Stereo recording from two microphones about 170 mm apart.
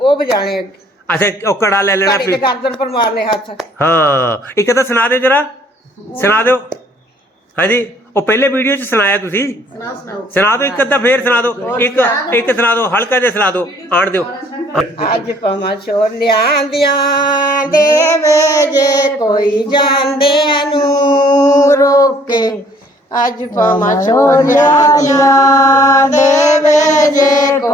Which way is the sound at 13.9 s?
10° left (ahead or behind).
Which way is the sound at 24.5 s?
20° left (ahead or behind).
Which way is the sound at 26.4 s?
45° left (ahead or behind).